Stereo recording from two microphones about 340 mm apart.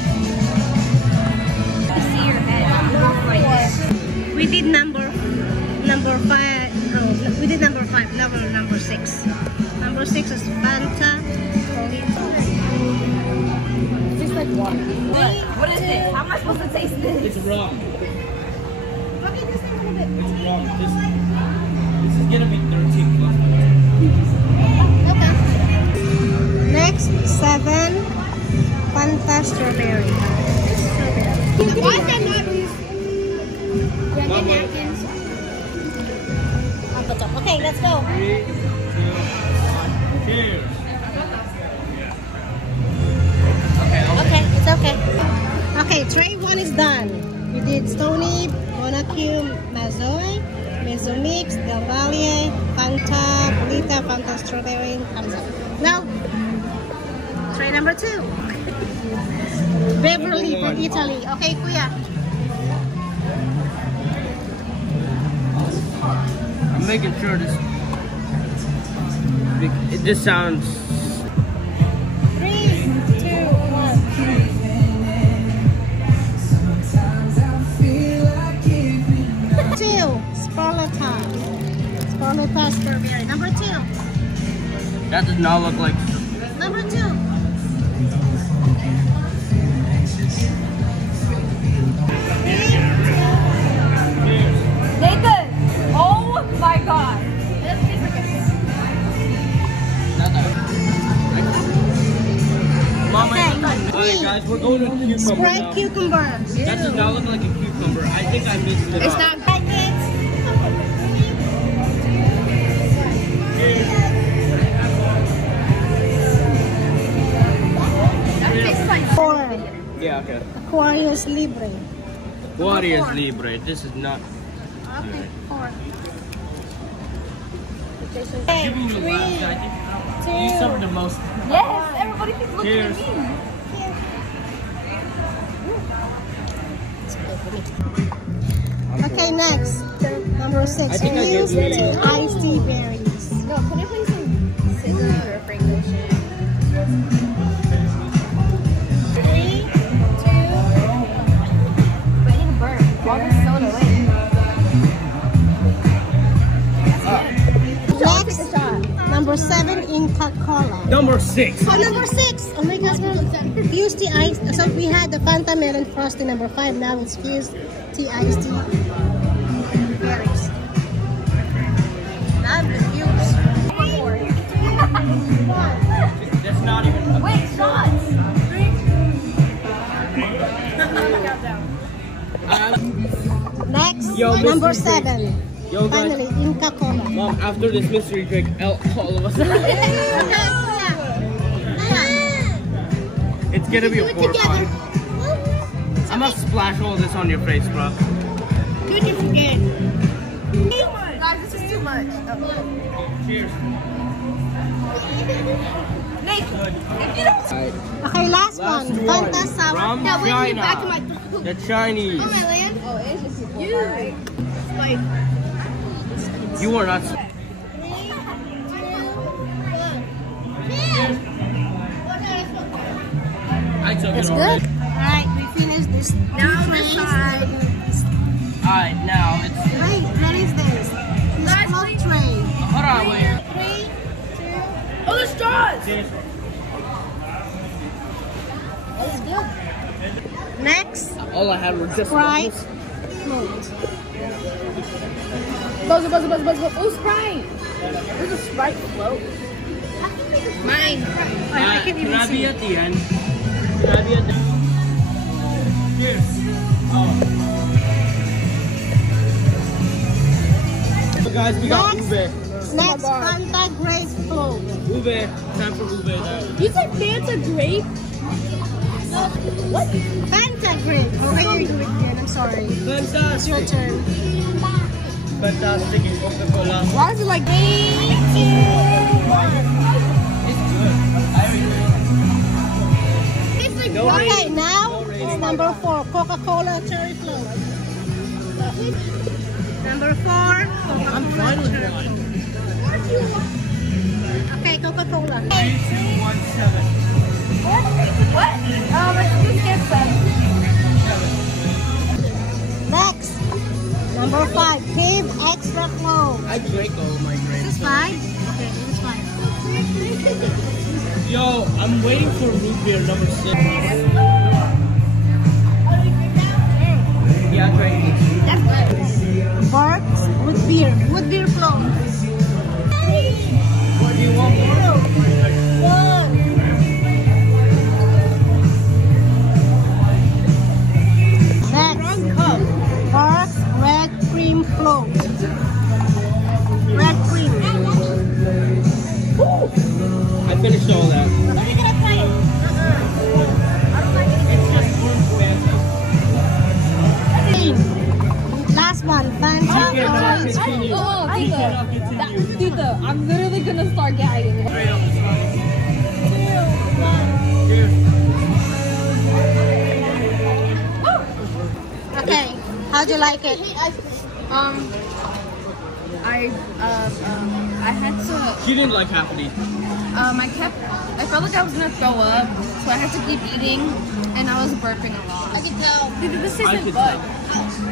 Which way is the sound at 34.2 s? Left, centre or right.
Right.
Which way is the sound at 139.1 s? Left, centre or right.
Centre.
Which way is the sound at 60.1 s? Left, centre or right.
Centre.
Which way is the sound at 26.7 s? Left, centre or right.
Centre.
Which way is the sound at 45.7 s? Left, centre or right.
Centre.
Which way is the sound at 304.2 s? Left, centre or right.
Centre.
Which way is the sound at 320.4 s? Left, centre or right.
Centre.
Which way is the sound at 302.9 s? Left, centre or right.
Centre.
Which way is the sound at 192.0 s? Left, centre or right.
Centre.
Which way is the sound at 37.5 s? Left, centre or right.
Centre.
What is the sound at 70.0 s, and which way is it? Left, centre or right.
Speech, centre.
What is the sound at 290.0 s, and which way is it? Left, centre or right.
Speech, left.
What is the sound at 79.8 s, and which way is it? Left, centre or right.
Music, centre.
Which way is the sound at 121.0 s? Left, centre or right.
Centre.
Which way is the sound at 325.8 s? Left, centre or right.
Centre.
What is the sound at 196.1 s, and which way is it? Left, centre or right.
Speech, centre.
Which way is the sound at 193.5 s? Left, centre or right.
Centre.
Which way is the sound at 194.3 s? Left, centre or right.
Centre.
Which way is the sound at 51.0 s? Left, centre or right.
Centre.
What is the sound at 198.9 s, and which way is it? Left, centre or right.
Speech, centre.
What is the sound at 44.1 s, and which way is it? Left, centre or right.
Vehicle, centre.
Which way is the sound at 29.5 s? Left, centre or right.
Centre.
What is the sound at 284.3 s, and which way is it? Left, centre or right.
A child's voice, centre.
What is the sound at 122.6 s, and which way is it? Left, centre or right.
Speech, left.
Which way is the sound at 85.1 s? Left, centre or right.
Centre.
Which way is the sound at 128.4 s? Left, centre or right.
Centre.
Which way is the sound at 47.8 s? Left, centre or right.
Centre.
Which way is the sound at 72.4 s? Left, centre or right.
Centre.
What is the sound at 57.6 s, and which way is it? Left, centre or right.
Speech, left.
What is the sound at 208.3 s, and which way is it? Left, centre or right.
Speech, centre.